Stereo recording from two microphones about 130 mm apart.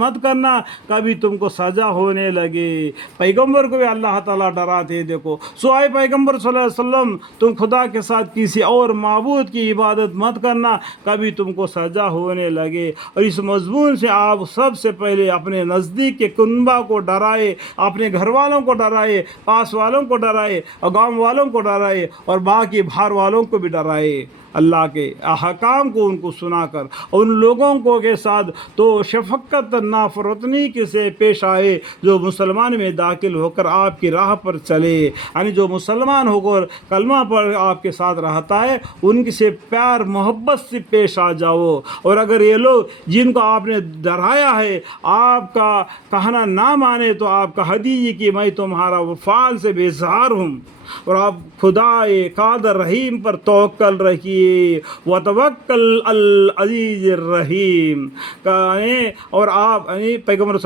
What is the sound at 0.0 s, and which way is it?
Speech, 45° right (ahead or behind).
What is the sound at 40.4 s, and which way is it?
A man's voice, 35° right (ahead or behind).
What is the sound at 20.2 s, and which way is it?
A man's voice, 35° right (ahead or behind).